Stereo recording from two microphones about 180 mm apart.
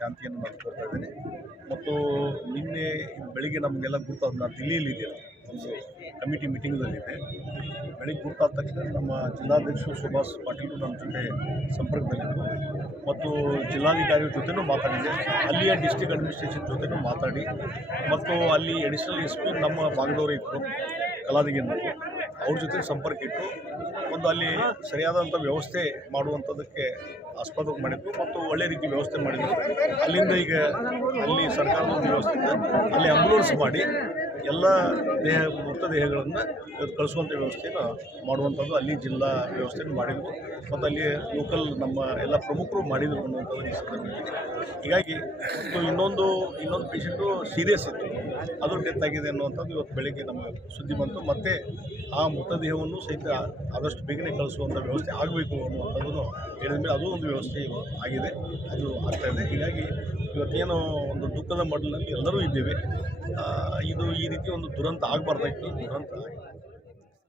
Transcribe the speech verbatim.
ಶಾಂತಿಯನ್ನು ನಾವು ಕೊಡ್ತಾ ಇದ್ದೀನಿ. ಮತ್ತು ನಿನ್ನೆ ಬೆಳಿಗ್ಗೆ ನಮಗೆಲ್ಲ ಗುರ್ತಾದ ನಾನು ದಿಲ್ಲಿಯಲ್ಲಿದೆ, ಒಂದು ಕಮಿಟಿ ಮೀಟಿಂಗ್ನಲ್ಲಿದೆ. ಬೆಳಿಗ್ಗೆ ಗುರ್ತಾದ ತಕ್ಷಣ ನಮ್ಮ ಜಿಲ್ಲಾಧ್ಯಕ್ಷರು ಸುಭಾಷ್ ಪಾಟೀಲ್ ನಮ್ಮ ಜೊತೆ ಸಂಪರ್ಕದಲ್ಲಿದ್ದರು ಮತ್ತು ಜಿಲ್ಲಾಧಿಕಾರಿಗಳ ಜೊತೆನೂ ಮಾತಾಡಿದೆ. ಅಲ್ಲಿಯ ಡಿಸ್ಟ್ರಿಕ್ಟ್ ಅಡ್ಮಿನಿಸ್ಟ್ರೇಷನ್ ಜೊತೆನೂ ಮಾತಾಡಿ ಮತ್ತು ಅಲ್ಲಿ ಅಡಿಷನಲ್ ಎಸ್ ಪಿ ನಮ್ಮ ಭಾಗದವರೇ ಇದ್ದರು, ಕಲಾದಿಗೆನ್ನೋರು, ಅವ್ರ ಜೊತೆ ಸಂಪರ್ಕ ಇಟ್ಟು ಒಂದು ಅಲ್ಲಿ ಸರಿಯಾದಂಥ ವ್ಯವಸ್ಥೆ ಮಾಡುವಂಥದ್ದಕ್ಕೆ ಆಸ್ಪದ ಮಾಡಿದ್ರು ಮತ್ತು ಒಳ್ಳೆ ರೀತಿ ವ್ಯವಸ್ಥೆ ಮಾಡಿದ್ರು. ಅಲ್ಲಿಂದ ಈಗ ಅಲ್ಲಿ ಸರ್ಕಾರದ ವ್ಯವಸ್ಥೆ ಅಲ್ಲಿ ಆಂಬ್ಯುಲೆನ್ಸ್ ಮಾಡಿ ಎಲ್ಲ ದೇಹ ಮೃತದೇಹಗಳನ್ನು ಕಳಿಸುವಂಥ ವ್ಯವಸ್ಥೆಯನ್ನು ಮಾಡುವಂಥದ್ದು ಅಲ್ಲಿ ಜಿಲ್ಲಾ ವ್ಯವಸ್ಥೆಯನ್ನು ಮಾಡಿದರು ಮತ್ತು ಅಲ್ಲಿ ಲೋಕಲ್ ನಮ್ಮ ಎಲ್ಲ ಪ್ರಮುಖರು ಮಾಡಿದರು ಅನ್ನುವಂಥದ್ದು ಈ ಸಂದರ್ಭದಲ್ಲಿ. ಹೀಗಾಗಿ ಮತ್ತು ಇನ್ನೊಂದು ಇನ್ನೊಂದು ಪೇಷೆಂಟು ಸೀರಿಯಸ್ ಇತ್ತು, ಅದು ಡೆತ್ ಆಗಿದೆ ಅನ್ನುವಂಥದ್ದು ಇವತ್ತು ಬೆಳಗ್ಗೆ ನಮಗೆ ಸುದ್ದಿ ಬಂತು. ಮತ್ತು ಆ ಮೃತದೇಹವನ್ನು ಸಹಿತ ಆದಷ್ಟು ಬೇಗನೆ ಕಳಿಸುವಂಥ ವ್ಯವಸ್ಥೆ ಆಗಬೇಕು ಅನ್ನುವಂಥದ್ದು ಹೇಳಿದ ಮೇಲೆ ಅದು ಒಂದು ವ್ಯವಸ್ಥೆ ಆಗಿದೆ, ಅದು ಆಗ್ತಾಯಿದೆ. ಹೀಗಾಗಿ ಇವತ್ತೇನು ಒಂದು ದುಃಖದ ಮಡಲಿನಲ್ಲಿ ಎಲ್ಲರೂ ಇದ್ದೇವೆ. ಇದು ಈ ರೀತಿ ಒಂದು ದುರಂತ ಆಗಬಾರ್ದಾಗಿತ್ತು, ದುರಂತ ಆಗಿದೆ.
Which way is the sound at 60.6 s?
5° right (ahead or behind).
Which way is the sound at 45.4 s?
65° right (ahead or behind).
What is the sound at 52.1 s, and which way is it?
A man's voice, 10° right (ahead or behind).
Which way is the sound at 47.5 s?
10° right (ahead or behind).